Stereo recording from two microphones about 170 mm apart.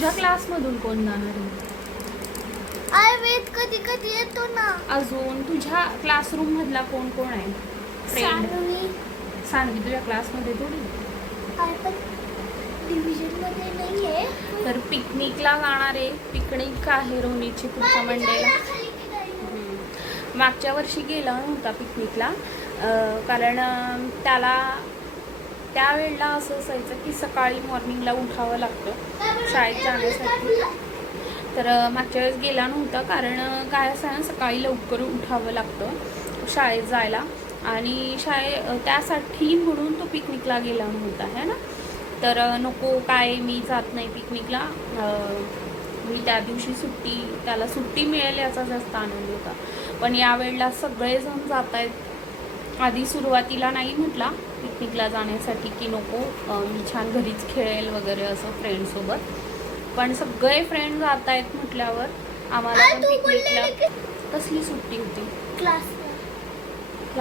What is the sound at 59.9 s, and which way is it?
A woman's voice, 10° right (ahead or behind).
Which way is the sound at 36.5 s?
10° right (ahead or behind).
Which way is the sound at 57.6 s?
10° right (ahead or behind).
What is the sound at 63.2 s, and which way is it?
A child's voice, 80° right.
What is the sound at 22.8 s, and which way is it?
A woman's voice, 15° right (ahead or behind).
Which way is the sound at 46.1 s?
10° right (ahead or behind).